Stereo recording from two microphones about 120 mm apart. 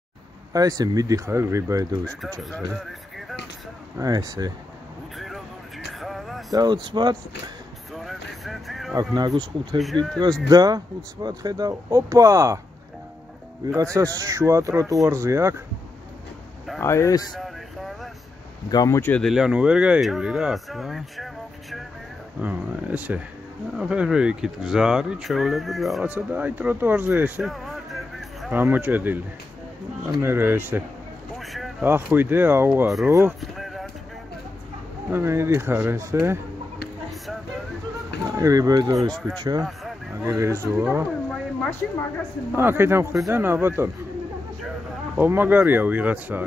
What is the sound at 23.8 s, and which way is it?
Speech, 5° right (ahead or behind).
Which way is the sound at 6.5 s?
35° right (ahead or behind).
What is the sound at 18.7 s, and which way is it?
Speech, 30° left (ahead or behind).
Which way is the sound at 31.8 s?
15° right (ahead or behind).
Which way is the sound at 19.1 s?
Centre (ahead or behind).